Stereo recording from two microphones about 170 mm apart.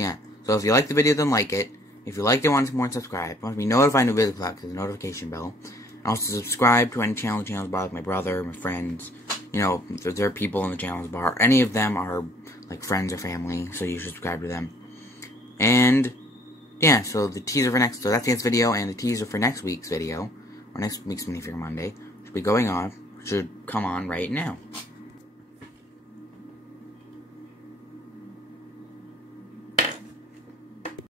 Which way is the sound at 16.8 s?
15° left (ahead or behind).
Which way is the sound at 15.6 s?
15° left (ahead or behind).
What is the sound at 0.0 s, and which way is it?
Speech, 20° left (ahead or behind).